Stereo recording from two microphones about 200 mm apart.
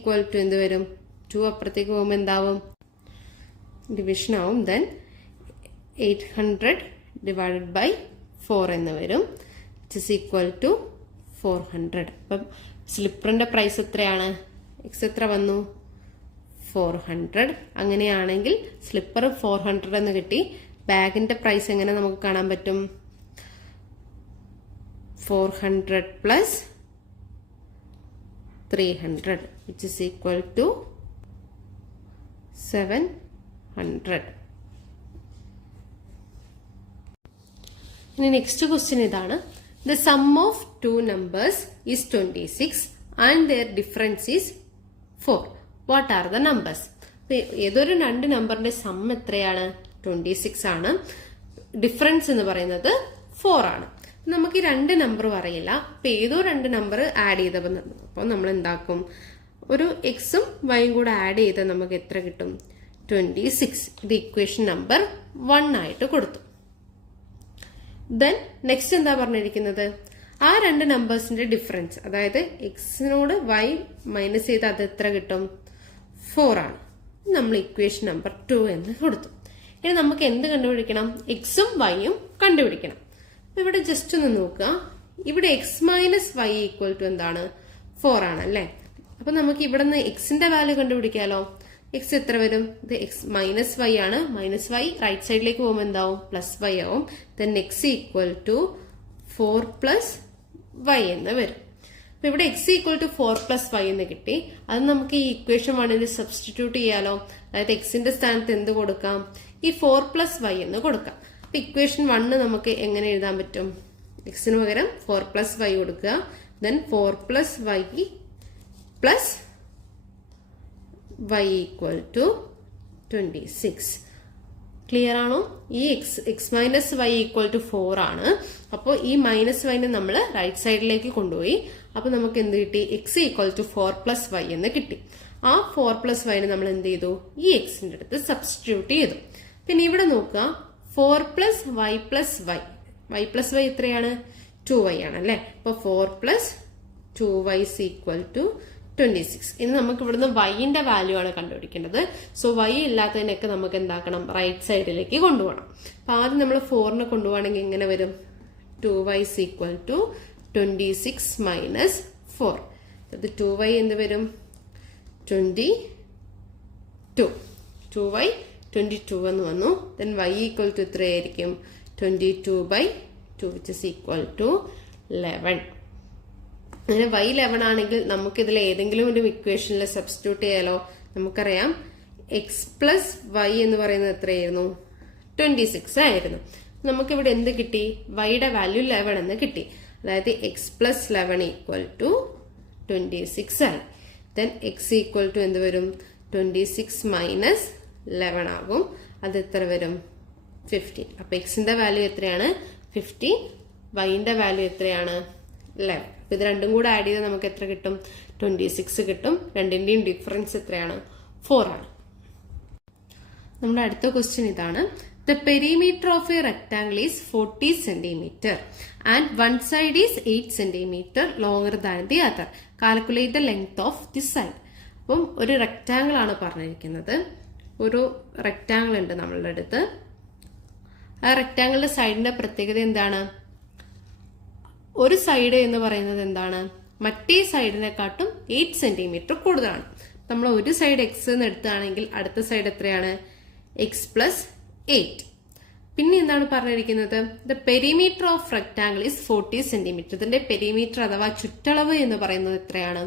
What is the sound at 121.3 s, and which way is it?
A woman's voice, 45° left (ahead or behind).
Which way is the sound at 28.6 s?
50° left (ahead or behind).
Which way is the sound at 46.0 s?
40° left (ahead or behind).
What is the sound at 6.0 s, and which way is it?
A woman's voice, 40° left (ahead or behind).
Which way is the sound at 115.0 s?
45° left (ahead or behind).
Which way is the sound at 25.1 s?
45° left (ahead or behind).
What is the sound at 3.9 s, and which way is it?
A woman's voice, 40° left (ahead or behind).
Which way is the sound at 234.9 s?
35° left (ahead or behind).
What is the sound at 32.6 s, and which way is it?
A woman's voice, 45° left (ahead or behind).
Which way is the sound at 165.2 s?
40° left (ahead or behind).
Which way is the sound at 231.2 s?
45° left (ahead or behind).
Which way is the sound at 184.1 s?
45° left (ahead or behind).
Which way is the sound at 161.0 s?
40° left (ahead or behind).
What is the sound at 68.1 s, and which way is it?
A woman's voice, 40° left (ahead or behind).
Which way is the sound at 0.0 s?
45° left (ahead or behind).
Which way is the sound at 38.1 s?
30° left (ahead or behind).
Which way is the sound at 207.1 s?
40° left (ahead or behind).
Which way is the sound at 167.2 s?
40° left (ahead or behind).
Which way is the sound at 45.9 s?
45° left (ahead or behind).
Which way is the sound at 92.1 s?
45° left (ahead or behind).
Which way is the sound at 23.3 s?
40° left (ahead or behind).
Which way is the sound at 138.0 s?
35° left (ahead or behind).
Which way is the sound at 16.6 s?
45° left (ahead or behind).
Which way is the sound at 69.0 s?
40° left (ahead or behind).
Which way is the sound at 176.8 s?
40° left (ahead or behind).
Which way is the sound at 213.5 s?
40° left (ahead or behind).